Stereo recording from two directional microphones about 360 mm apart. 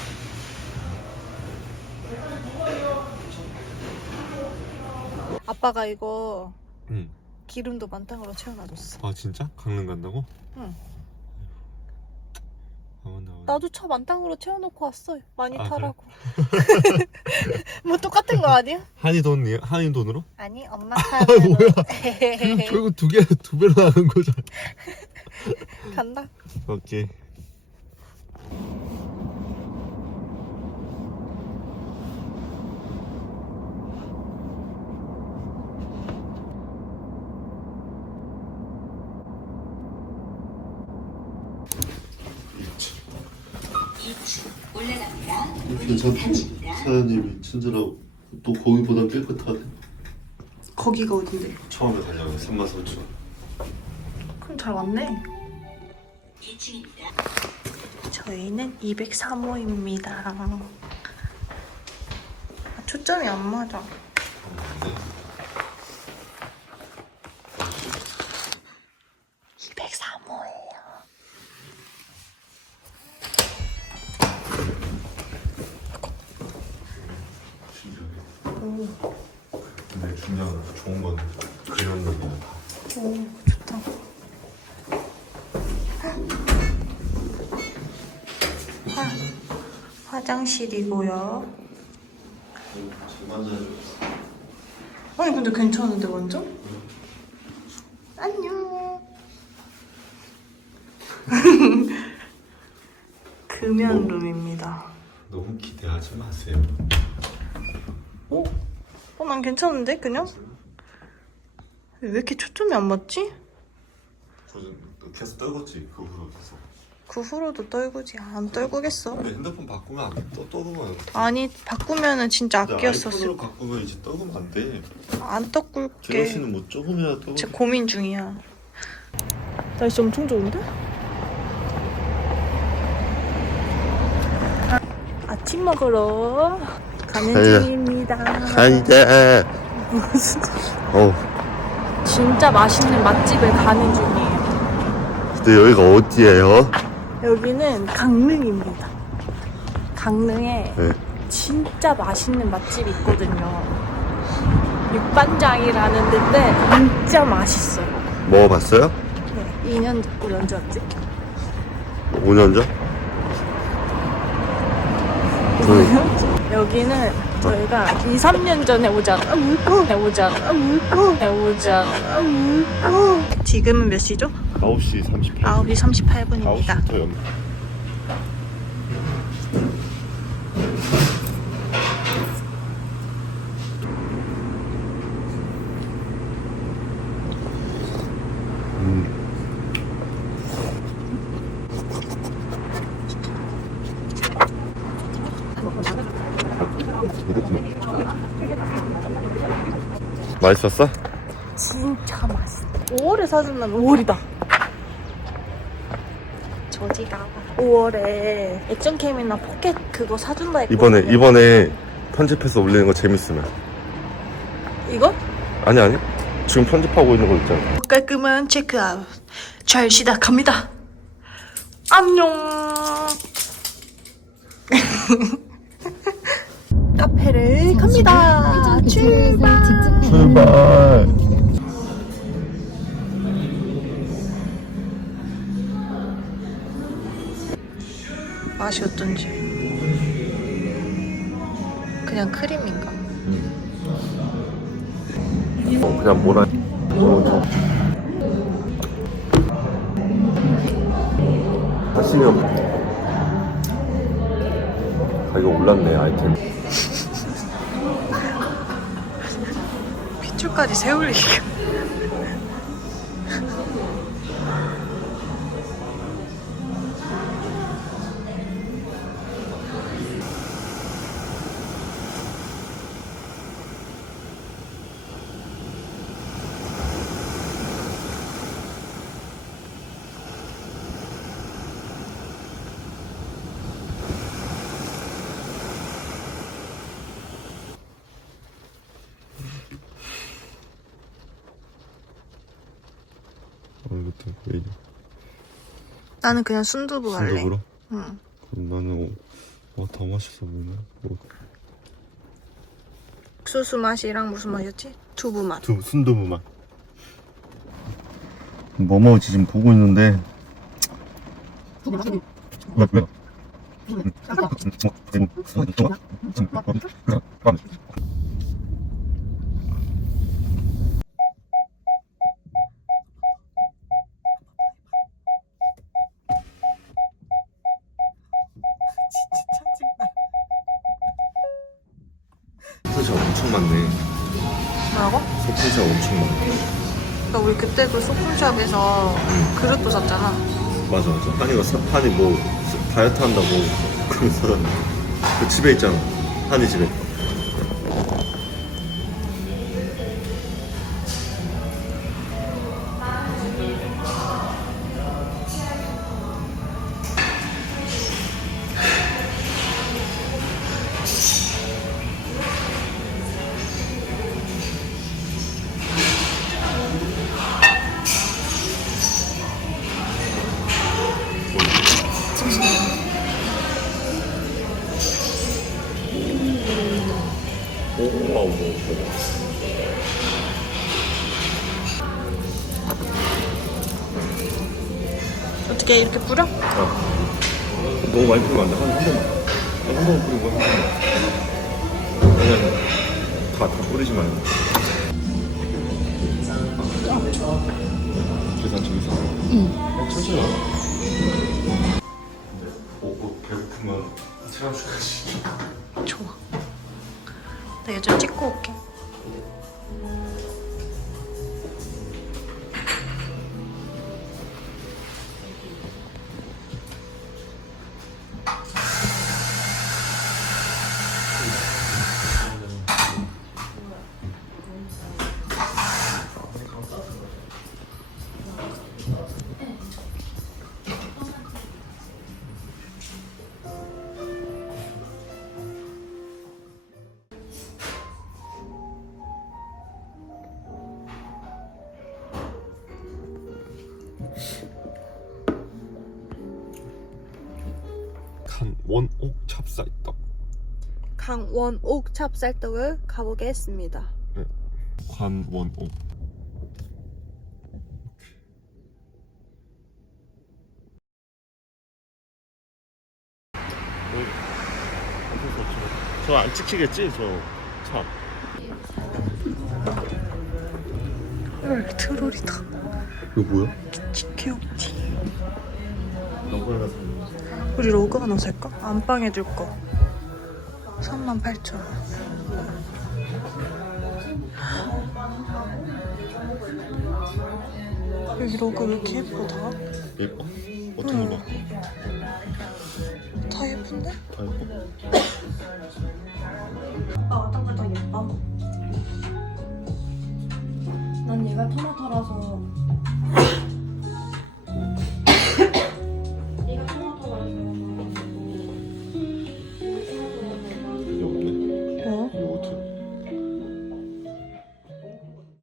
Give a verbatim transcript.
아빠가 이거 응. 기름도 만땅으로 채워놔줬어. 아 진짜? 강릉 간다고? 응. 나도 차 만땅으로 채워놓고 왔어. 많이 아, 타라고. 그래? 뭐 똑같은 거 아니야? 한이 돈 한이 돈으로? 아니 엄마 카드로. 아, 뭐야? 결국 두 개 두 배로 나는 거잖아. 간다. 오케이. 괜찮대. 사장님이 친절하고 또 거기보다 깨끗하대. 거기가 어딘데? 처음에 달려간 삼만 삼천 원. 그럼 잘 왔네. 저희는 이백삼 호입니다. 아, 초점이 안 맞아. 이백삼 호예요. 오. 근데 중요한 좋은 건 그렸는데 다. 오 좋다. 화 화장실이고요. 아니 근데 괜찮은데 완전? 응. 안녕. 금연 룸입니다. 너무 기대하지 마세요. 오? 어, 난 괜찮은데 그냥? 왜 이렇게 초점이 안 맞지? 계속 떨궜지 그 후로 계속. 그 후로도 떨구지. 안 떨구겠어. 근데 핸드폰 바꾸면 안 떠, 떠구면 아니 바꾸면은 진짜 아끼었었어. 아이폰으로 바꾸면 이제 떠구면 안 돼. 안 떠꿀게. 갤럭시는 뭐 조금이라도 떠. 제 고민 중이야. 날씨 엄청 좋은데? 아침 먹으러 가는 중입니다. 가이제. 무슨? 어. 진짜 맛있는 맛집에 가는 중이에요. 근데 여기가 어디예요? 여기는 강릉입니다. 강릉에 네. 진짜 맛있는 맛집이 있거든요. 육반장이라는 데인데 진짜 맛있어요. 먹어봤어요? 네. 이 년, 오 년 전지? 오 년 전? 오 년 전? 여기는 저희가 이, 삼 년 전에 오잖아. 오잖아. 오잖아. 지금은 몇 시죠? 아홉 시 삼십팔 분. 아홉 시 삼십팔 분입니다. 아홉 시부터 연... 음. 맛있었어? 진짜 맛있어. 오월에 사준다면 오월이다. 저지가 오월에 액션캠이나 포켓 그거 사준다 했거든. 이번에 이번에 편집해서 올리는 거 재밌으면. 이거? 아니 아니 지금 편집하고 있는 거 있잖아. 깔끔한 체크아웃 잘 시작합니다. 안녕. 카페를 갑니다. 출발. 출발. 맛이 어떤지. 그냥 크림인가? 응. 어, 그냥 뭐라. 하시면 가격 올랐네 아이템. 핏줄까지 세울리기가. 이것도 왜 이래? 나는 그냥 순두부 할래. 순두부로? 응. 그럼 나는 와, 더 맛있어 보이네. 뭐. 옥수수 맛이랑 무슨 맛이었지? 두부 맛. 두, 순두부 맛. 뭐 먹을지 지금 보고 있는데. 왜, 왜? 소품차 엄청 많네. 뭐라고? 소품차 엄청 많네. 그러니까 우리 그때도 소품샵에서 응. 그릇도 샀잖아. 맞아 맞아. 한이가 사, 한이 뭐 다이어트 한다고 그런 사람 그 집에 있잖아. 한이 집에. 와우. 어떻게 이렇게 뿌려? 어. 너무 많이 뿌리면 안 돼. 한, 한 번만. 한 번만 뿌리고 한 번만. 그냥 다, 다 뿌리지 말고. 계산 저기서? 응. 천천히 와. 어, 어, 배고프면 체험까지. 좋아. 내가 좀 찍고 올게. 강원옥 찹쌀떡. 강원옥 찹쌀떡을 가보겠습니다. 네. 강원옥. 저 안 찍히겠지? 저 차. 헐, 트롤이다. 이거 뭐야? 귀엽지? 우리 로그 하나 살까? 안방에 둘 거. 삼만 팔천 원. 여기 로그 왜 이렇게 예쁘다? 예뻐? 어떤 거 봐? 다 예쁜데? 다 예뻐? 아빠 어떤 거 더 예뻐? 난 얘가 토마토라서 얘가 토마토라서 이게 없네? 뭐? 이거 어떻게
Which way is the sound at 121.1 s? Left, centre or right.
Centre.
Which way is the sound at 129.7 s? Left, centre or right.
Centre.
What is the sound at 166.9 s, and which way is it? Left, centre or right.
Speech, centre.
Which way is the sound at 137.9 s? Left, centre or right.
Centre.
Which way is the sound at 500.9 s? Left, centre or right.
Centre.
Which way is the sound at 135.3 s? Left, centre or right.
Centre.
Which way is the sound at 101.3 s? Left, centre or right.
Centre.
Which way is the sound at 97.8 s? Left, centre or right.
Centre.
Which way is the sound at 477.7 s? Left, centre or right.
Centre.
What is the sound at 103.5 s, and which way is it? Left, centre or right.
A woman's voice, centre.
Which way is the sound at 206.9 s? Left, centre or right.
Centre.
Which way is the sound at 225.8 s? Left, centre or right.
Centre.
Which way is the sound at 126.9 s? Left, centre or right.
Left.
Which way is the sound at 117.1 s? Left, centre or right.
Centre.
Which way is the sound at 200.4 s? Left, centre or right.
Centre.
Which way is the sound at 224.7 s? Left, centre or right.
Centre.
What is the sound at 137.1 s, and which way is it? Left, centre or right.
Speech, centre.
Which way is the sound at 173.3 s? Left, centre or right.
Centre.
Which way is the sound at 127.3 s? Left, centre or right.
Centre.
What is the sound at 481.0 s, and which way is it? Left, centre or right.
Speech, centre.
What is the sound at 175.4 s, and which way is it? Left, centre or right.
Speech, centre.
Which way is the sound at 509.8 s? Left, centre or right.
Centre.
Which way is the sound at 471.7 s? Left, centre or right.
Centre.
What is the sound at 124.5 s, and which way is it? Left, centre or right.
Speech, left.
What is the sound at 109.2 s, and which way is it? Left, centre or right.
A woman's voice, centre.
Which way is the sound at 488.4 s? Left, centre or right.
Centre.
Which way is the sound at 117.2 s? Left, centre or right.
Centre.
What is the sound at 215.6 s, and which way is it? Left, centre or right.
A woman's voice, centre.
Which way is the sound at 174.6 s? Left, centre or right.
Left.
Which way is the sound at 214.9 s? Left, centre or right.
Centre.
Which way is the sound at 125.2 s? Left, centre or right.
Centre.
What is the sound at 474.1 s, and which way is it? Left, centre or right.
Speech, centre.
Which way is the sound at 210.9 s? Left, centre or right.
Centre.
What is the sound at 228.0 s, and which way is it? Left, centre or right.
Speech, centre.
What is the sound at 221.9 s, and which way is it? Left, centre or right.
Speech, centre.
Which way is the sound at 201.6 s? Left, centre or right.
Centre.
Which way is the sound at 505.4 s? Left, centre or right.
Centre.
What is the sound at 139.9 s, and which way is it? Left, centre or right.
Speech, centre.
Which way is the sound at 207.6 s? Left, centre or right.
Centre.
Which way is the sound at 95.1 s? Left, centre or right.
Centre.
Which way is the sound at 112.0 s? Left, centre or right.
Centre.